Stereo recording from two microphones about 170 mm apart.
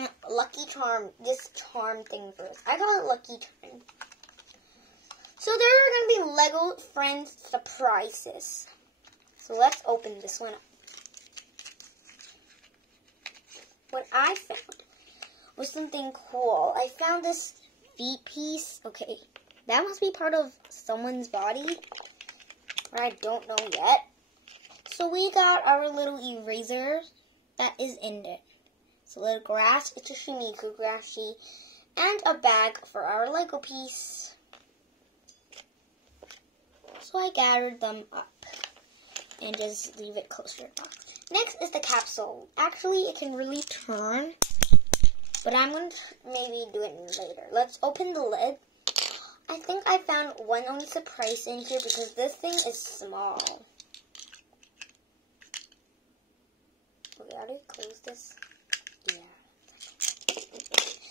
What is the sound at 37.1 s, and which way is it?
A child's voice, 30° left (ahead or behind).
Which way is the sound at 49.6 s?
20° left (ahead or behind).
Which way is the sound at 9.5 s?
20° left (ahead or behind).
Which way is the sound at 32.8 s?
70° right (ahead or behind).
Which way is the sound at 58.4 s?
15° left (ahead or behind).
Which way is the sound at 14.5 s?
15° left (ahead or behind).